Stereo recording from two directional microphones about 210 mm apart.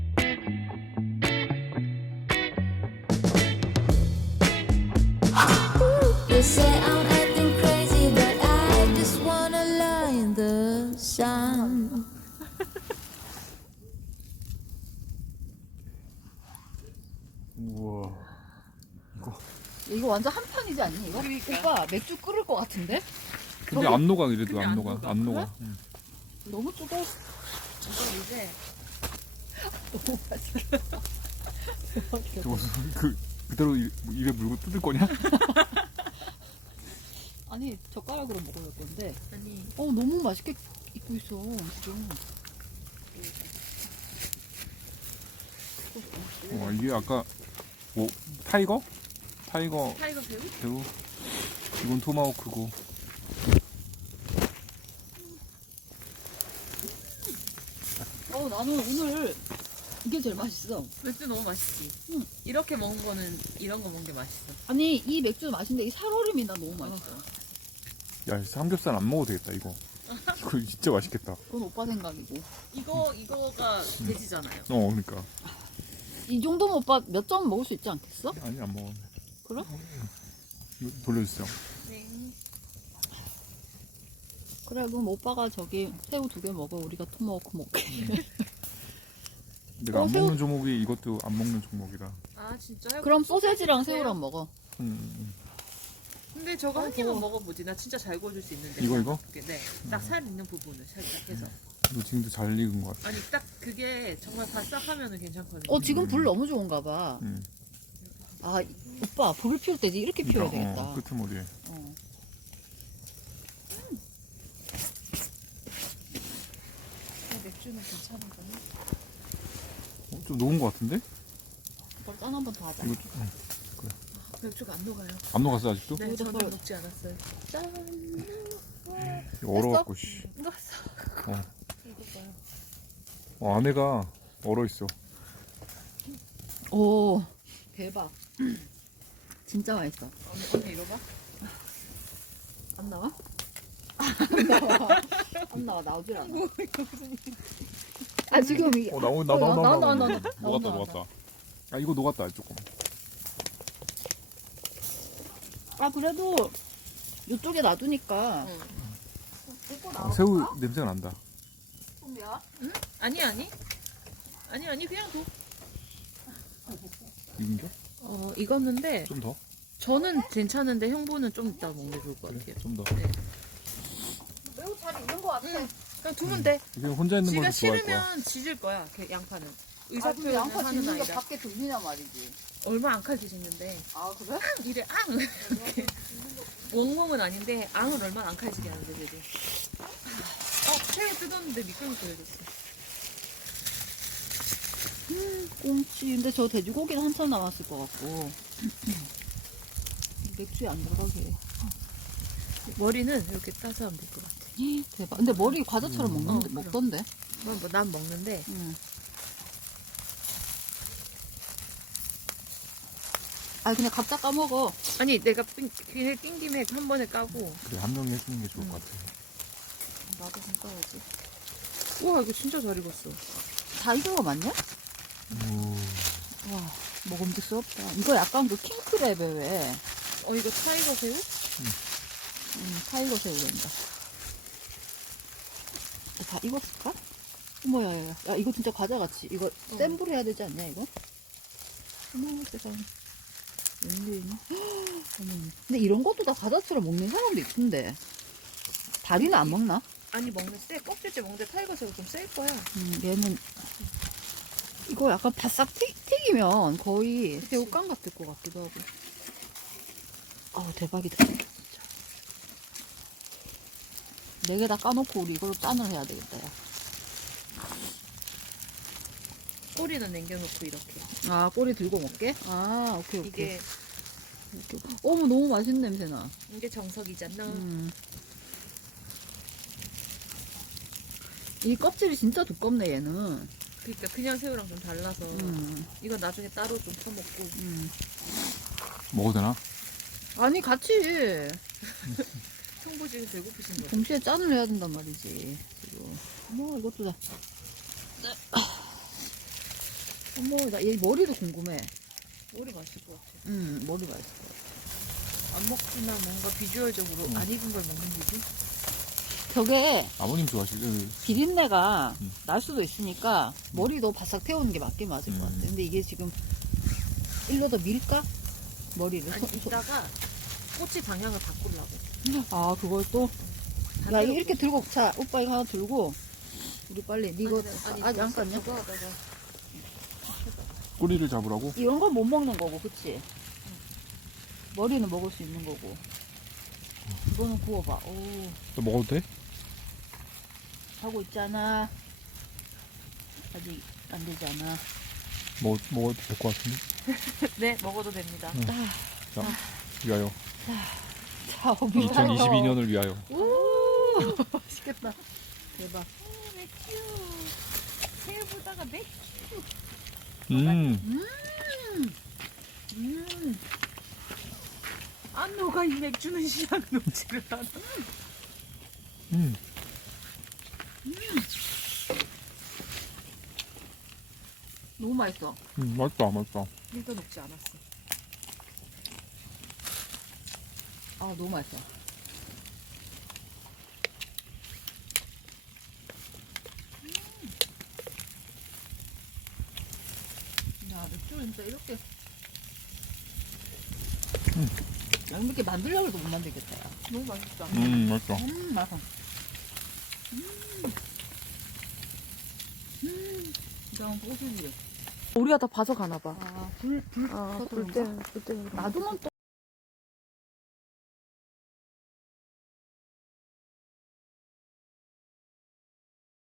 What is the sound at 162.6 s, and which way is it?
Speech, 45° right (ahead or behind).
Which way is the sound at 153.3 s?
25° left (ahead or behind).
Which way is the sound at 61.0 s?
60° right (ahead or behind).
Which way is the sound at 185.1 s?
55° right (ahead or behind).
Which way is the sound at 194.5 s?
50° right (ahead or behind).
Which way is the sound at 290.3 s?
50° right (ahead or behind).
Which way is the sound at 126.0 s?
55° right (ahead or behind).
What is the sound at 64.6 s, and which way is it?
Speech, 25° right (ahead or behind).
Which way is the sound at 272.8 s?
35° right (ahead or behind).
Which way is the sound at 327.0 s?
45° right (ahead or behind).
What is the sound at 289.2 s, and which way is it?
Speech, 20° left (ahead or behind).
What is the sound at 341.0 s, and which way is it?
Speech, 35° right (ahead or behind).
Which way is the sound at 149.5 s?
45° right (ahead or behind).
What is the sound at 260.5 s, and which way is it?
Speech, 40° right (ahead or behind).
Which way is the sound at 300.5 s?
55° right (ahead or behind).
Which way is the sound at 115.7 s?
40° right (ahead or behind).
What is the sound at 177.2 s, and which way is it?
Speech, 45° right (ahead or behind).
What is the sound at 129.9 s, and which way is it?
Speech, 10° left (ahead or behind).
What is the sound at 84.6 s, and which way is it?
Speech, 35° right (ahead or behind).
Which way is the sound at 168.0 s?
50° right (ahead or behind).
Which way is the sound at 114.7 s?
40° right (ahead or behind).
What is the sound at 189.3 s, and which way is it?
Snake, 35° right (ahead or behind).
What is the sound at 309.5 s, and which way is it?
Speech, 25° right (ahead or behind).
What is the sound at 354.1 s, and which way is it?
Speech, 50° right (ahead or behind).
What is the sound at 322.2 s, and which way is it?
Speech, 25° right (ahead or behind).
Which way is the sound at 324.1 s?
35° right (ahead or behind).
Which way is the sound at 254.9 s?
35° right (ahead or behind).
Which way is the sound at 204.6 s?
25° right (ahead or behind).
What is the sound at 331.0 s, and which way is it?
Speech, 25° right (ahead or behind).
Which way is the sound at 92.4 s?
55° right (ahead or behind).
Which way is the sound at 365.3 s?
15° right (ahead or behind).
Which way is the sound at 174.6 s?
15° right (ahead or behind).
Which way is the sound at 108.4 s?
40° right (ahead or behind).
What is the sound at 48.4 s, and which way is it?
Speech, 10° left (ahead or behind).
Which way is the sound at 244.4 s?
40° right (ahead or behind).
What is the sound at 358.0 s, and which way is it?
Clip-clop, 5° left (ahead or behind).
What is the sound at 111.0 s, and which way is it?
Speech, 15° left (ahead or behind).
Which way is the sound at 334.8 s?
30° right (ahead or behind).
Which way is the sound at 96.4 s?
50° right (ahead or behind).